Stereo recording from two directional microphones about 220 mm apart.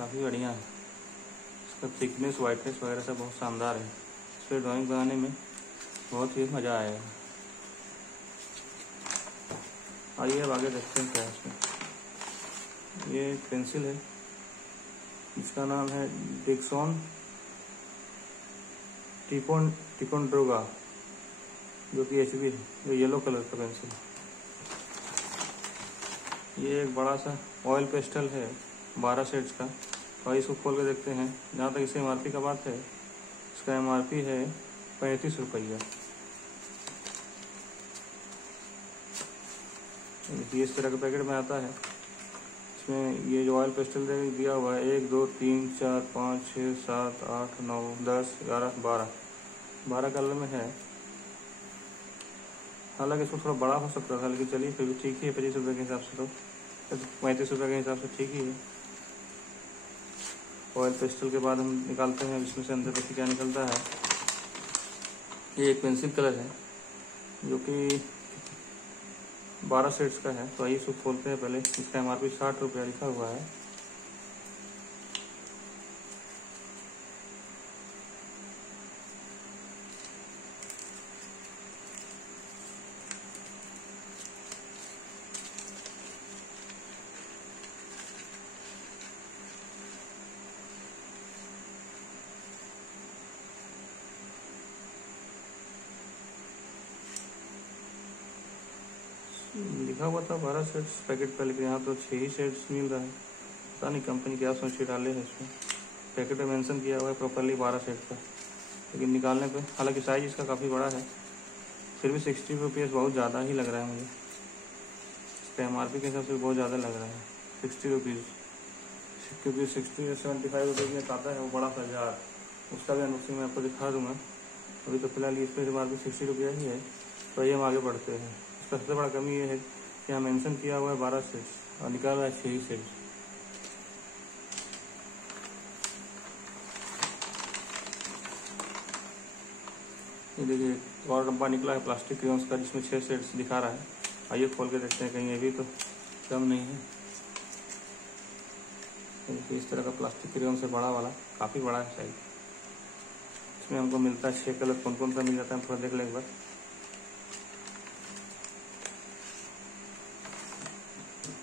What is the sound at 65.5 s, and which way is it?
Speech, centre (ahead or behind).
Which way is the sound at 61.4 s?
10° right (ahead or behind).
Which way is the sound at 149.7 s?
20° right (ahead or behind).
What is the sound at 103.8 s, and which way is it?
Speech, 10° right (ahead or behind).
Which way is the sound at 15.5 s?
15° right (ahead or behind).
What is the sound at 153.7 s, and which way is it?
Speech, 10° right (ahead or behind).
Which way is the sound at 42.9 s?
5° right (ahead or behind).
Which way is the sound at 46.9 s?
10° right (ahead or behind).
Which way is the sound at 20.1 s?
10° right (ahead or behind).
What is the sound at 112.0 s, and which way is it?
Speech, centre (ahead or behind).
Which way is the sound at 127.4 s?
10° right (ahead or behind).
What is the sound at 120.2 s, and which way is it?
Speech, 15° right (ahead or behind).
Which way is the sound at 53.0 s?
10° right (ahead or behind).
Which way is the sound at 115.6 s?
Centre (ahead or behind).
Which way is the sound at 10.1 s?
10° right (ahead or behind).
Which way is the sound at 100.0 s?
10° right (ahead or behind).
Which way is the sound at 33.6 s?
5° right (ahead or behind).